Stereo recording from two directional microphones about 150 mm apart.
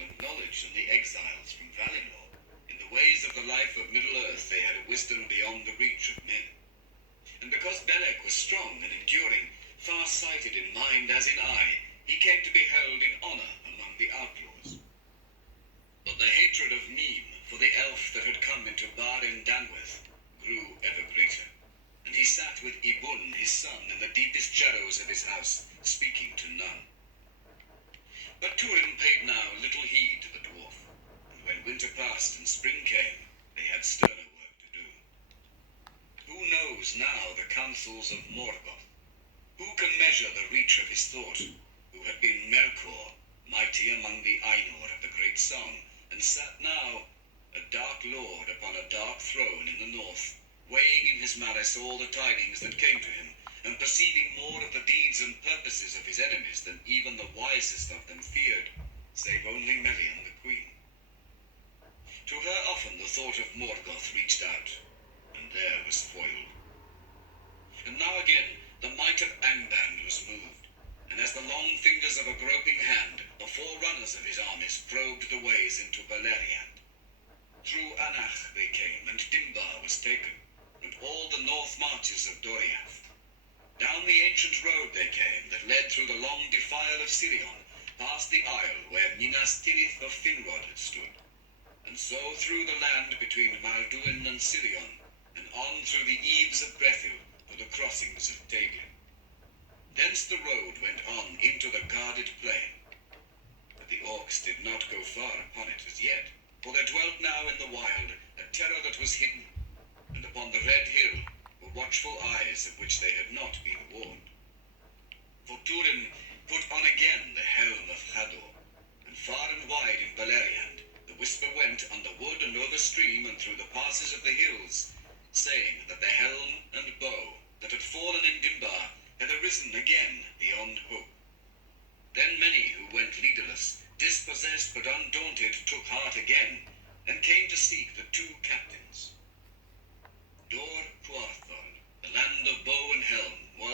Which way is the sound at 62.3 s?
20° right (ahead or behind).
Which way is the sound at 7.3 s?
20° right (ahead or behind).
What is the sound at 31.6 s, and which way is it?
Speech, 20° right (ahead or behind).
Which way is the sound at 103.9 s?
20° right (ahead or behind).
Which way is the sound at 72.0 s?
20° right (ahead or behind).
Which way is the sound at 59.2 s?
20° right (ahead or behind).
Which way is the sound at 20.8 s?
20° right (ahead or behind).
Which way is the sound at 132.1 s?
20° right (ahead or behind).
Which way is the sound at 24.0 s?
20° right (ahead or behind).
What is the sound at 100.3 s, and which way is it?
A man's voice, 25° right (ahead or behind).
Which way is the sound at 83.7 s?
20° right (ahead or behind).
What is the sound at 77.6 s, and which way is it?
A man's voice, 20° right (ahead or behind).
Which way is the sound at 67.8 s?
20° right (ahead or behind).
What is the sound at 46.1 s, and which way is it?
Speech, 20° right (ahead or behind).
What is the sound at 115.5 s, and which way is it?
A man's voice, 25° right (ahead or behind).